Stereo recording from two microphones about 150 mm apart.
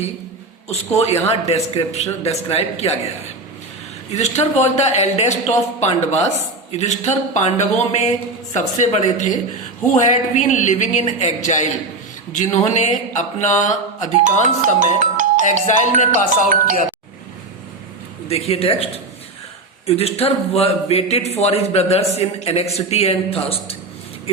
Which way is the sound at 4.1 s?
50° left (ahead or behind).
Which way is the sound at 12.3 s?
55° left (ahead or behind).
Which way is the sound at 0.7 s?
45° left (ahead or behind).